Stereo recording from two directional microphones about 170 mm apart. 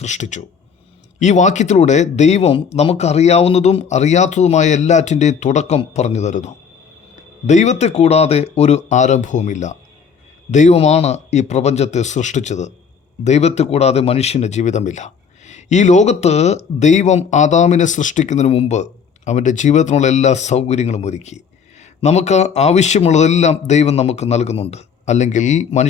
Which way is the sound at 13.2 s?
40° left (ahead or behind).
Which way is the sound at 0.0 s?
45° left (ahead or behind).